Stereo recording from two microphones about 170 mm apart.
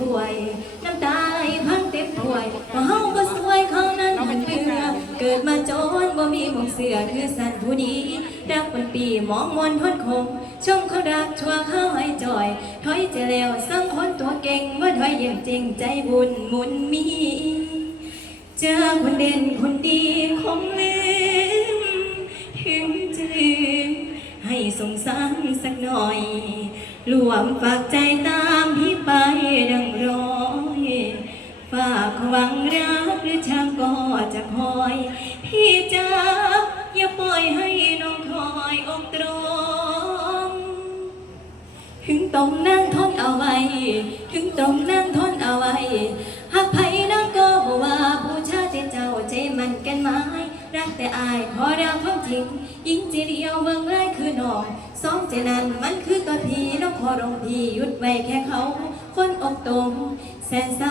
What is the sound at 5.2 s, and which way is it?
A capella, centre (ahead or behind).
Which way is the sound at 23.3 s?
20° right (ahead or behind).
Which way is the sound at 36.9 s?
15° right (ahead or behind).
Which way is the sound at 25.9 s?
20° right (ahead or behind).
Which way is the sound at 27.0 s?
20° right (ahead or behind).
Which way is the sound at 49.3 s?
5° right (ahead or behind).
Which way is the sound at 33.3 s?
15° right (ahead or behind).